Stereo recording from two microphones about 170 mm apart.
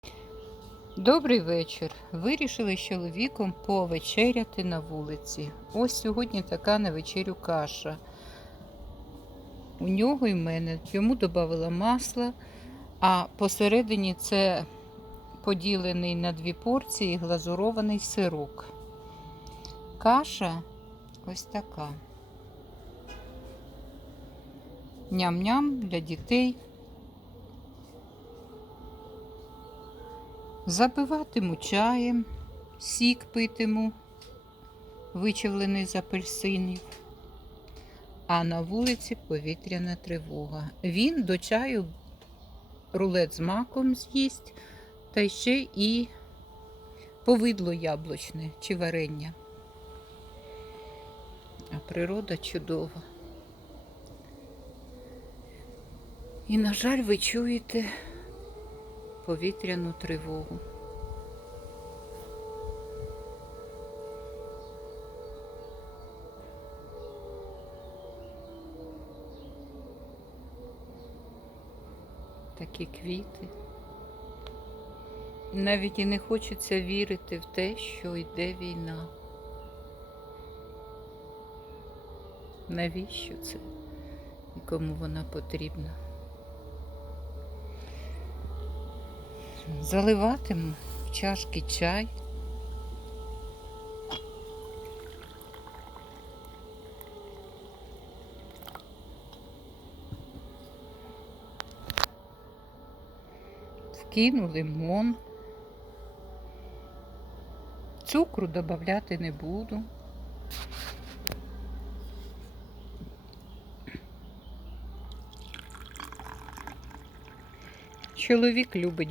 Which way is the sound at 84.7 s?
5° left (ahead or behind).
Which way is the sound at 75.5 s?
10° left (ahead or behind).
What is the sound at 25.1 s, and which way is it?
Speech, centre (ahead or behind).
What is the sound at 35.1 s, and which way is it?
Speech, centre (ahead or behind).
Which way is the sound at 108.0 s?
5° right (ahead or behind).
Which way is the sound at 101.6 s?
30° right (ahead or behind).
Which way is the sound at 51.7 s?
Centre (ahead or behind).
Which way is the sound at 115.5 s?
Centre (ahead or behind).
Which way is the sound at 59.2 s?
10° left (ahead or behind).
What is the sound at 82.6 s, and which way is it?
Speech, 10° left (ahead or behind).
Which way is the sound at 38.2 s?
5° left (ahead or behind).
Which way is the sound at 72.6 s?
10° left (ahead or behind).